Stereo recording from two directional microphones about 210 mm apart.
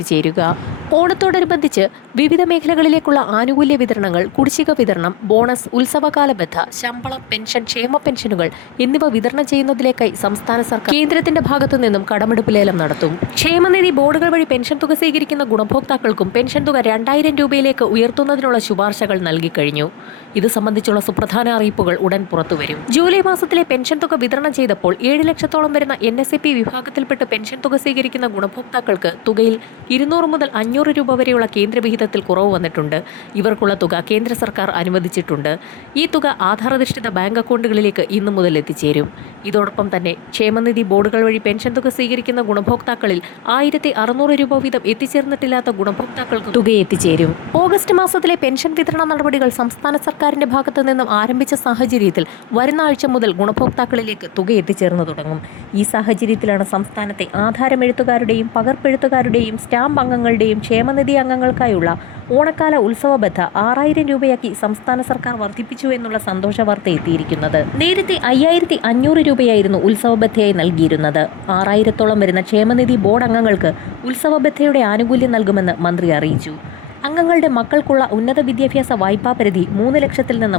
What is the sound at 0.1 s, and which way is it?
Speech, 50° left (ahead or behind).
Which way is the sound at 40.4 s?
55° left (ahead or behind).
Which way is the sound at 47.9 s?
50° left (ahead or behind).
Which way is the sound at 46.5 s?
40° left (ahead or behind).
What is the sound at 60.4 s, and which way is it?
A woman's voice, 30° left (ahead or behind).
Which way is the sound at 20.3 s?
55° left (ahead or behind).